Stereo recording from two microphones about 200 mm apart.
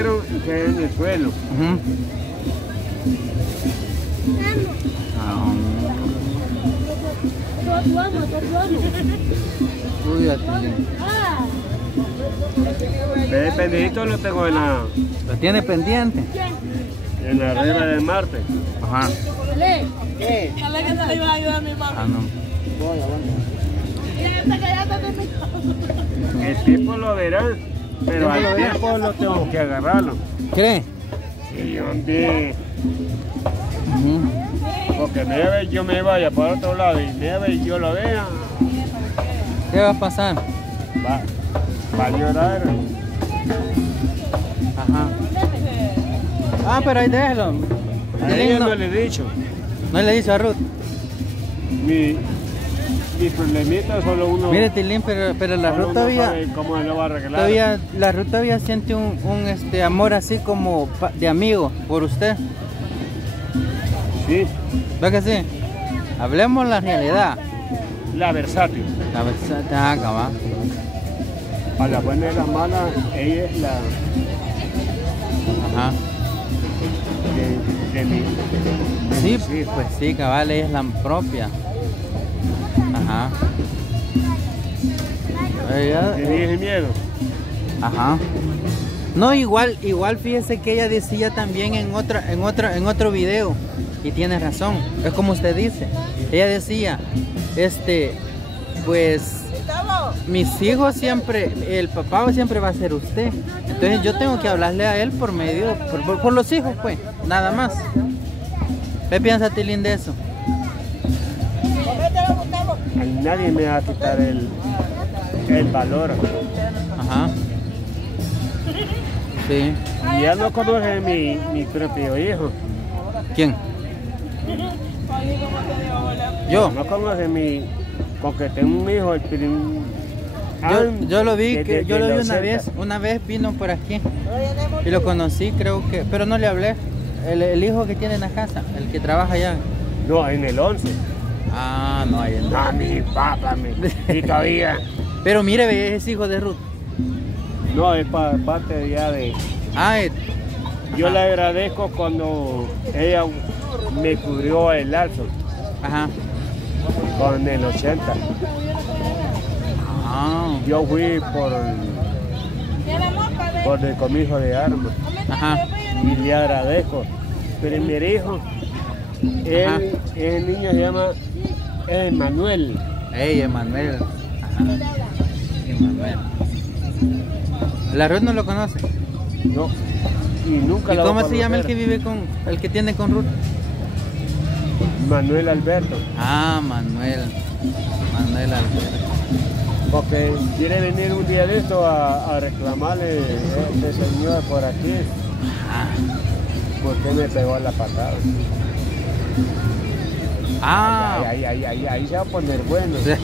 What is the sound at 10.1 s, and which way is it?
Speech, 15° right (ahead or behind).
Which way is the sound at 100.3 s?
Centre (ahead or behind).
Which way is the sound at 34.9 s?
Centre (ahead or behind).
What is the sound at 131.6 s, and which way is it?
Speech, 10° left (ahead or behind).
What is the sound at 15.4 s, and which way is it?
Speech, 10° right (ahead or behind).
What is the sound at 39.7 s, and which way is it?
Speech, centre (ahead or behind).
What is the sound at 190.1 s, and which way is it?
Speech, 20° left (ahead or behind).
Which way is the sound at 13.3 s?
Centre (ahead or behind).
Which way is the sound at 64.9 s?
5° left (ahead or behind).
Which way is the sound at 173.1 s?
Centre (ahead or behind).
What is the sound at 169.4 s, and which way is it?
Speech, 10° left (ahead or behind).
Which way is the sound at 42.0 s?
Centre (ahead or behind).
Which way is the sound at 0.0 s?
5° right (ahead or behind).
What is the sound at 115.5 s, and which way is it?
Speech, 15° left (ahead or behind).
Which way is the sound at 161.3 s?
Centre (ahead or behind).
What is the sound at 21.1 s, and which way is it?
Speech, 25° right (ahead or behind).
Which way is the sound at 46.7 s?
5° left (ahead or behind).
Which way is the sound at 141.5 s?
Centre (ahead or behind).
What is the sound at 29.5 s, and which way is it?
Speech, 10° left (ahead or behind).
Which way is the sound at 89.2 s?
10° left (ahead or behind).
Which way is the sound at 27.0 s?
5° right (ahead or behind).